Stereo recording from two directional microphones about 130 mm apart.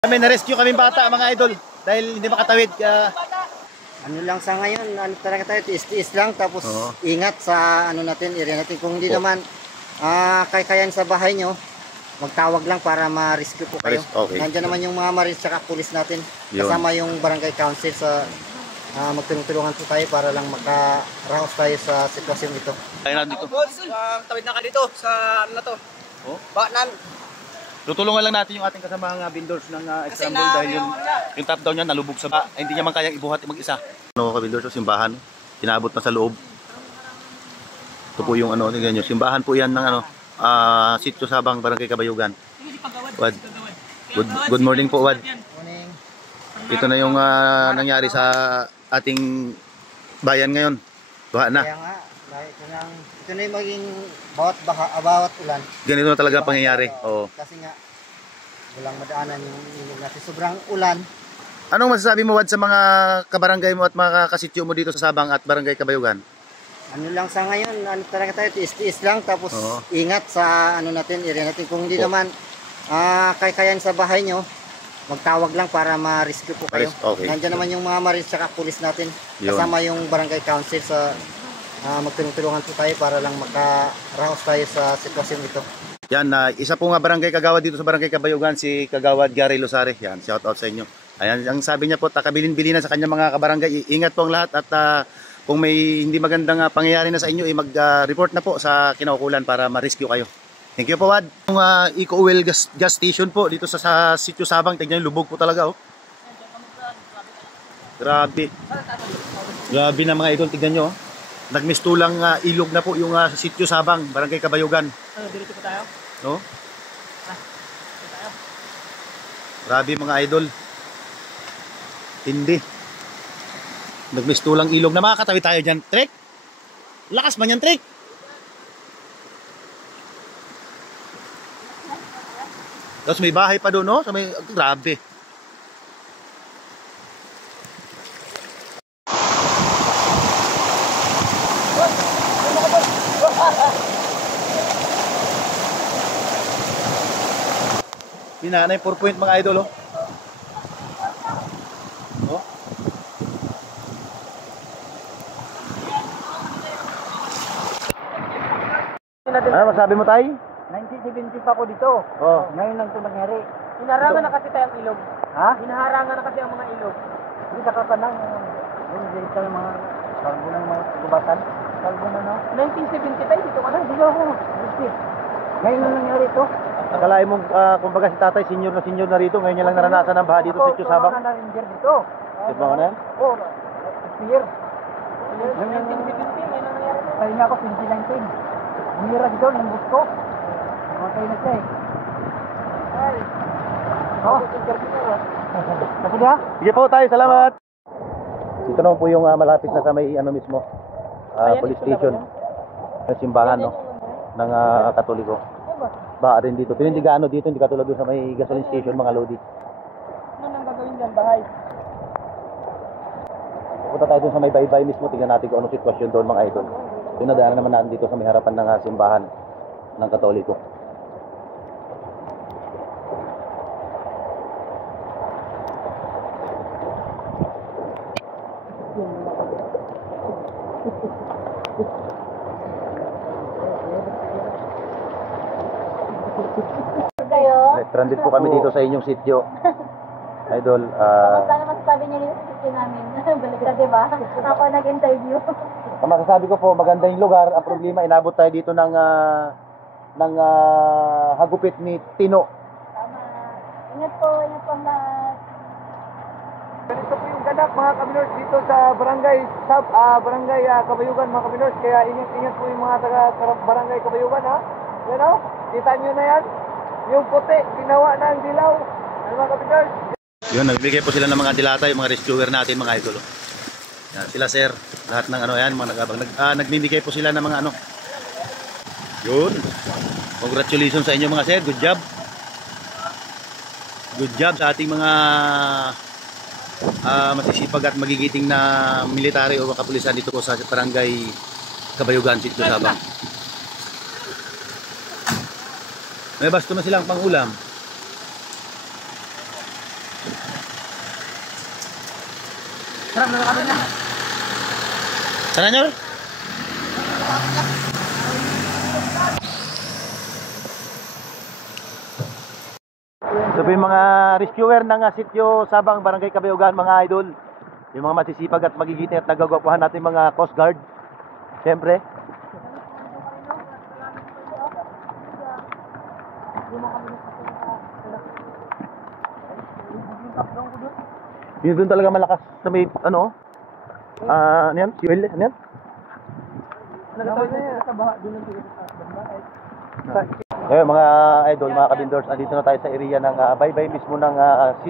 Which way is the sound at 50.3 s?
30° right (ahead or behind).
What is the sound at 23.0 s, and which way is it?
A man's voice, centre (ahead or behind).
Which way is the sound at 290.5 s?
35° right (ahead or behind).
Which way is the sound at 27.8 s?
Centre (ahead or behind).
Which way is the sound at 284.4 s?
50° right (ahead or behind).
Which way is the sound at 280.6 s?
55° right (ahead or behind).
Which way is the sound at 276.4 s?
40° right (ahead or behind).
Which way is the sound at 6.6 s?
5° left (ahead or behind).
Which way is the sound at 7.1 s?
25° right (ahead or behind).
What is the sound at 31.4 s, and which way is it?
Speech, centre (ahead or behind).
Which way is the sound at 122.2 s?
20° right (ahead or behind).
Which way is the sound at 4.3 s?
25° right (ahead or behind).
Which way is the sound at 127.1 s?
80° right.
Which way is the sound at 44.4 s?
30° right (ahead or behind).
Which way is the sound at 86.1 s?
25° right (ahead or behind).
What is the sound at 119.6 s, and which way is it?
Speech, centre (ahead or behind).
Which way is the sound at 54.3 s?
30° right (ahead or behind).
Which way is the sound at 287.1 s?
50° right (ahead or behind).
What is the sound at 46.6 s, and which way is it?
Mantra, 30° right (ahead or behind).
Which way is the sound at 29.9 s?
15° left (ahead or behind).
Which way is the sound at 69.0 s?
25° right (ahead or behind).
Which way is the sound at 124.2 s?
40° right (ahead or behind).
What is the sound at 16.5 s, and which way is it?
Speech, 25° right (ahead or behind).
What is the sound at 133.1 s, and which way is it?
Speech, 45° right (ahead or behind).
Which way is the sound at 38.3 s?
5° right (ahead or behind).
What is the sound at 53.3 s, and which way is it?
Speech, 30° right (ahead or behind).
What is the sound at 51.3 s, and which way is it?
Mantra, 35° right (ahead or behind).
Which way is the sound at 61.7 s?
25° right (ahead or behind).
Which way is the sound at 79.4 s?
15° right (ahead or behind).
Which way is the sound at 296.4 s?
50° right (ahead or behind).